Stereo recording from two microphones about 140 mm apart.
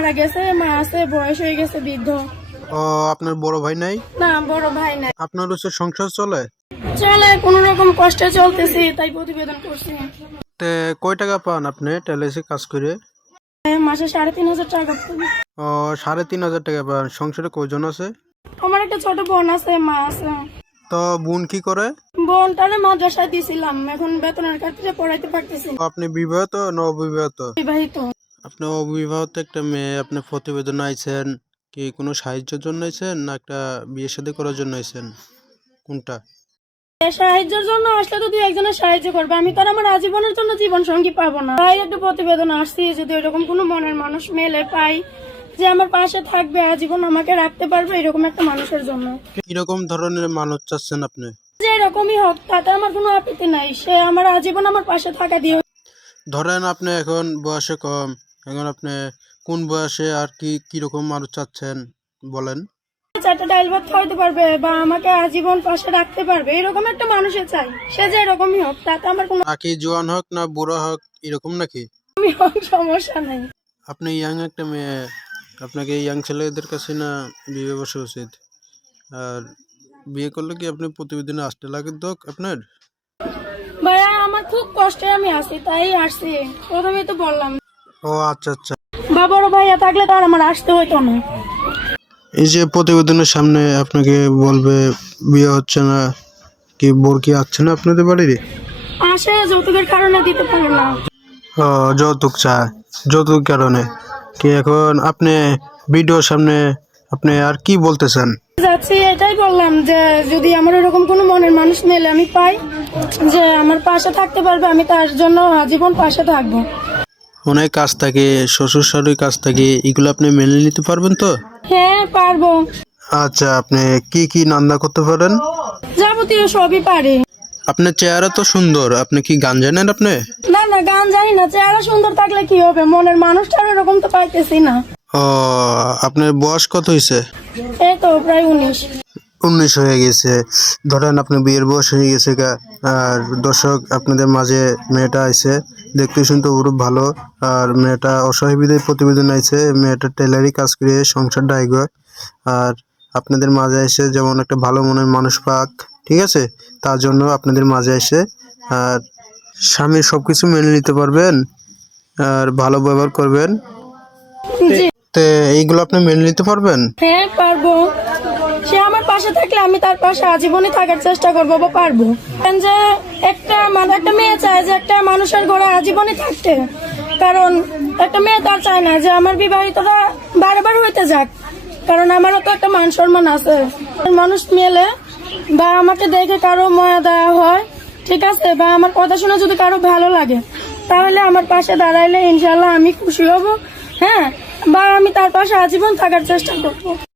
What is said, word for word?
মারা গেছে, মা আছে, বয়স হয়ে গেছে, বৃদ্ধ। ও, আপনার বড় ভাই নাই? না, বড় ভাই নাই। আপনার হচ্ছে সংসার চলে? চলে, কোন রকম কষ্টে চলতেছি, তাই প্রতিবেদন করছি। কয় টাকা পান আপনি টেলেসে কাজ করে? মাসে সাড়ে তিন হাজার টাকা পান। ও, সাড়ে তিন হাজার টাকা পান। সংসারে কয়জন আছে? আমার একটা ছোট বোন আছে, মা আছে। তো বোন কি করে? বোনটারে মাদ্রাসায় দিয়েছিলাম, এখন বেতনের খাতিরে পড়াইতে পারতেছি। আপনি বিবাহিত না অবিবাহিত? বিবাহিত। আপনি অবিবাহিত একটা মেয়ে, আপনি প্রতিবেদন আইছেন কি কোনো সাহায্যের জন্য আইছেন না একটা বিয়ে শাদী করার জন্য আইছেন, কোনটা? সাহায্যের জন্য আসলে তো দুই একজনের সাহায্য করবে, আমি তো আমার আজীবনের জন্য জীবন সঙ্গী পাবো না, তাই একটু প্রতিবেদন আসছি। যদি এরকম কোনো মনের মানুষ মেলে পাই যে আমার পাশে থাকবে, আজীবন আমাকে রাখতে পারবে, এরকম একটা মানুষের জন্য। কিরকম ধরনের মানুষ চাচ্ছেন আপনি? যে এরকমই হোক, তাতে আমার কোনো আপত্তি নাই, সে আমার আজীবন আমার পাশে থাকা দিয়ে। ধরেন আপনি এখন বয়সে কম, এখন আপনি কোন বয়সে আর কি কিরকম মানুষ চাচ্ছেন বলেন? চারটা ডাইল ভাত খাওয়াতে পারবে বা আমাকে আজীবন পাশে রাখতে পারবে, এরকম একটা মানুষের চাই, সে যে এরকমই হোক, তাতে আমার কোনো। নাকি জোয়ান হোক না বুড়া হোক, এরকম নাকি? আমি সমস্যা নাই। আপনি ইয়াং একটা মেয়ে, আপনাকে ইয়াং ছেলেদের কাছে না বিয়ে বসা উচিত। আর বিয়ে করলে কি আপনি প্রতিদিনে আসতে লাগে তো আপনার? ভাইয়া, আমার খুব কষ্টে আমি আসি, তাই আসছি, প্রথমেই তো বললাম। ও আচ্ছা আচ্ছা। বা বড় ভাইয়া থাকলে তো আর আমার আসতে হইতো না। এই যে প্রতিবেদনের সামনে আপনাকে বলবে বিয়ে হচ্ছে না, কি বোর কি আসছে না আপনাদের বাড়িতে? আসে, যৌতুকের কারণে দিতে পারে না। ও, যৌতুক চায়, যৌতুক কারণে কি? এখন আপনি ভিডিওর সামনে আপনি আর কি বলতে চান? যাচ্ছি এটাই বললাম যে যদি আমার এরকম কোনো মনের মানুষ মেলে আমি পাই যে আমার পাশে থাকতে পারবে, আমি তার জন্য আজীবন পাশে থাকবো। অনেক কাজ থাকে, শ্বশুর শাশুড়ির কাজ থাকে, এগুলো আপনি মেনে নিতে পারবেন তো? হ্যাঁ, পারবো। আচ্ছা, আপনি কি কি রান্না করতে পারেন? যাবতীয় সবই পারি। আপনার চেহারা তো সুন্দর, আপনি কি গান জানেন? আপনি? না না, গান জানি না। চেহারা সুন্দর থাকলে কি হবে, মনের মানুষটা এরকম তো পাইতেছি না। ও, আপনার বয়স কত হয়েছে? এই তো প্রায় উনিশ। উনিশ হয়ে গেছে। ধরেন আপনি বিয়ের বয়স হয়ে গেছে, আর দর্শক আপনাদের মাঝে মেয়েটা আইছে, দেখতে শুনতে খুব ভালো, আর মেয়েটা অসহায় বিদায় প্রতিবেদন আইছে। মেয়েটা টেলারি কাজ করে সংসার ডাইগ, আর আপনাদের মাঝে এসে যেমন একটা ভালো মনের মানুষ পাক, ঠিক আছে, তার জন্য আপনাদের মাঝে এসে। আর স্বামীর সবকিছু মেনে নিতে পারবেন আর ভালো ব্যবহার করবেন, তো এইগুলো আপনি মেনে নিতে পারবেন? হ্যাঁ, পারবো। সে আমার পাশে থাকলে আমি তার পাশে আজীবনই থাকার চেষ্টা করবো বা পারবো। যে একটা মানে একটা মেয়ে চায় যে একটা মানুষের ঘরে আজীবনই থাকতে, কারণ একটা মেয়ে তার চায় না যে আমার বিবাহিতটা বারবার হইতে যাক, কারণ আমারও তো একটা মান সম্মান আছে। মানুষ মেলে বা আমাকে দেখে কারো মায়া দেওয়া হয়, ঠিক আছে, বা আমার কথা শুনে যদি কারো ভালো লাগে, তাহলে আমার পাশে দাঁড়াইলে ইনশাল্লাহ আমি খুশি হব। হ্যাঁ, বা আমি তার পাশে আজীবন থাকার চেষ্টা করবো।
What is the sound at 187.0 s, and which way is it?
A woman's voice, 30° left (ahead or behind).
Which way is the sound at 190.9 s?
15° left (ahead or behind).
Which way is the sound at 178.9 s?
15° left (ahead or behind).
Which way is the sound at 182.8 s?
30° left (ahead or behind).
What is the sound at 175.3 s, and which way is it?
Speech, 5° left (ahead or behind).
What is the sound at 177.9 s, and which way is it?
Speech, centre (ahead or behind).